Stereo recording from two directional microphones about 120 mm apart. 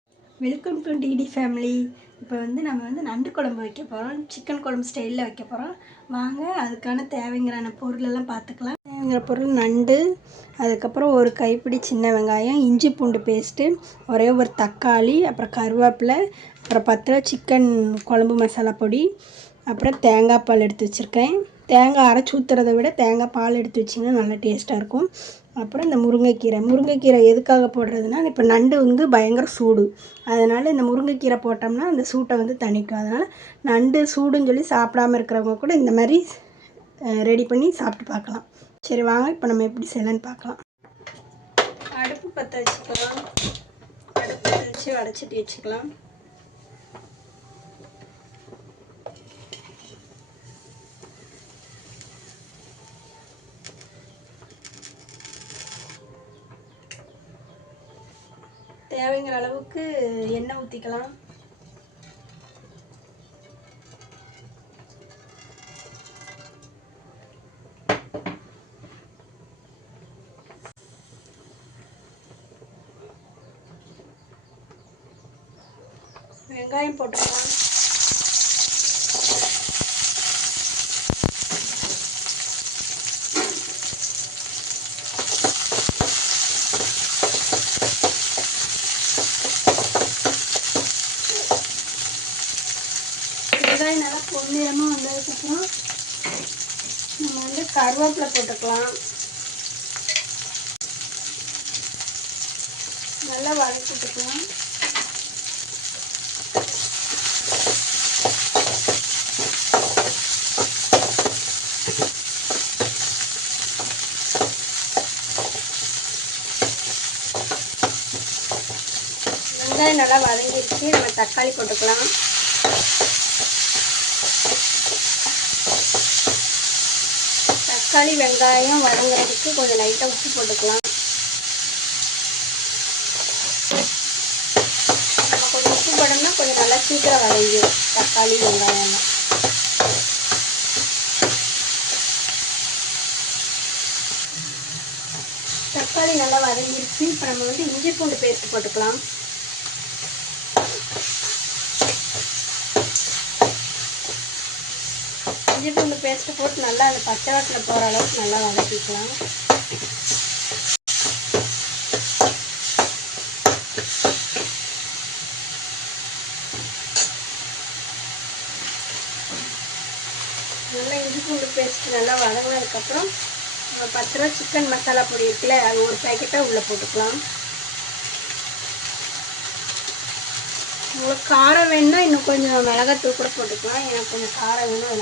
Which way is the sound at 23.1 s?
35° right (ahead or behind).